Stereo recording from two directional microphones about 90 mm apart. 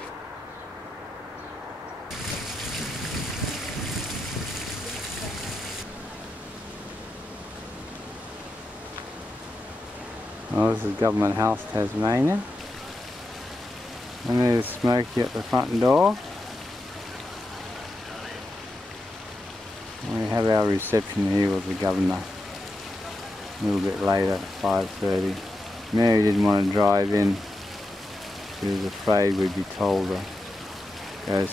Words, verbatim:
Well, this is Government House, Tasmania. And there's Smokey at the front door. We have our reception here with the Governor a little bit later, at five thirty. Mary didn't want to drive in. She was afraid we'd be told to go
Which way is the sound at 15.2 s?
Centre (ahead or behind).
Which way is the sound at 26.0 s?
45° right (ahead or behind).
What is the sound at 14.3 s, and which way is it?
Speech, 40° right (ahead or behind).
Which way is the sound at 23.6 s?
5° right (ahead or behind).